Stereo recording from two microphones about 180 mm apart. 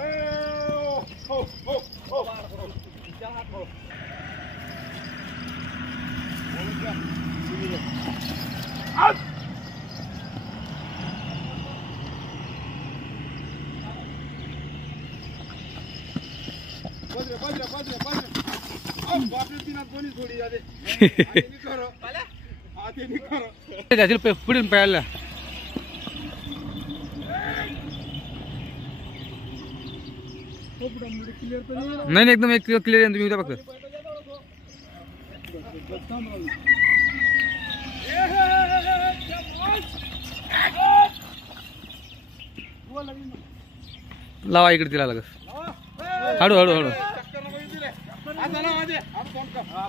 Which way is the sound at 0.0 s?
45° left (ahead or behind).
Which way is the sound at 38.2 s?
50° left (ahead or behind).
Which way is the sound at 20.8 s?
Centre (ahead or behind).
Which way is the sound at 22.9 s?
55° right (ahead or behind).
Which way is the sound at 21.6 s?
60° right (ahead or behind).